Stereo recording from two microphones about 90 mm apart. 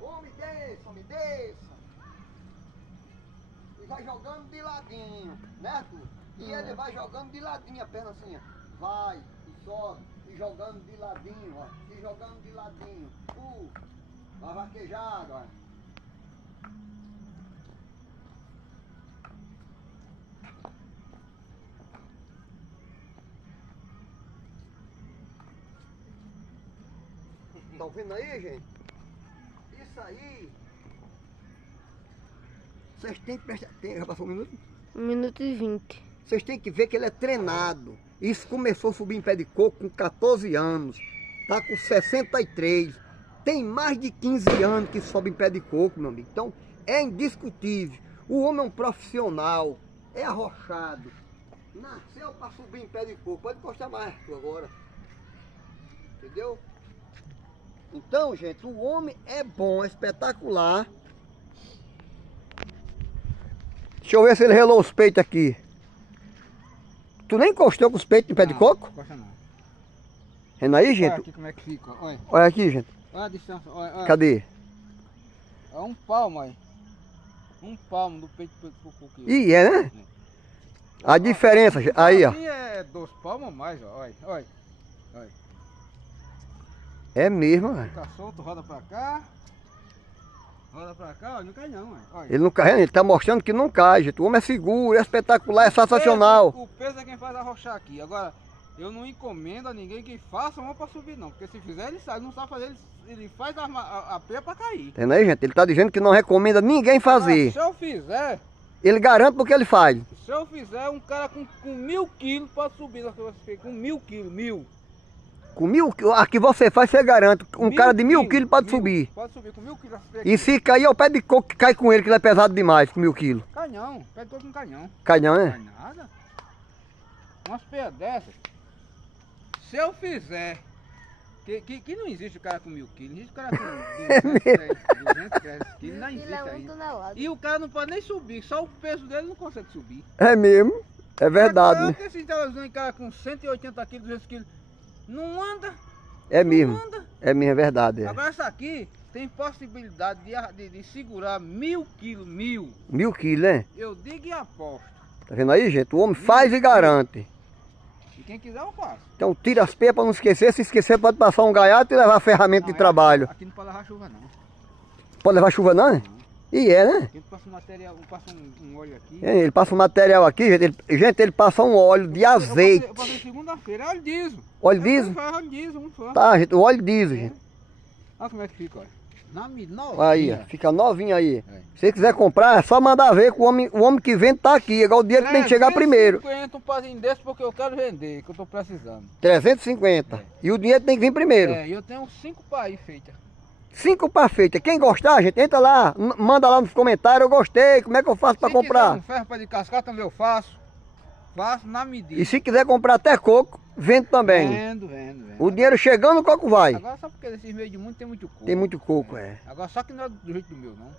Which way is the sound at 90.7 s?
10° left (ahead or behind).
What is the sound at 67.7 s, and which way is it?
Speech, 50° left (ahead or behind).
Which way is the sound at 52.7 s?
20° left (ahead or behind).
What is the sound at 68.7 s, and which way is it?
Speech, 35° left (ahead or behind).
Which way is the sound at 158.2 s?
Centre (ahead or behind).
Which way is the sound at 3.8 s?
85° right.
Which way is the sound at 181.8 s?
20° left (ahead or behind).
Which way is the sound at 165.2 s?
25° left (ahead or behind).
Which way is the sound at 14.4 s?
65° right (ahead or behind).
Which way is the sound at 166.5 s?
45° left (ahead or behind).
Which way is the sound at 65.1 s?
25° left (ahead or behind).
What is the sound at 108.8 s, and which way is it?
Speech, 10° left (ahead or behind).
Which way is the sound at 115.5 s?
Centre (ahead or behind).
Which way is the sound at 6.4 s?
65° right (ahead or behind).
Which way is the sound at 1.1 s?
90° right.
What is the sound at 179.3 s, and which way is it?
Speech, 60° left (ahead or behind).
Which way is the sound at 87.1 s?
Centre (ahead or behind).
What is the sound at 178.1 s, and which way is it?
Speech, 30° left (ahead or behind).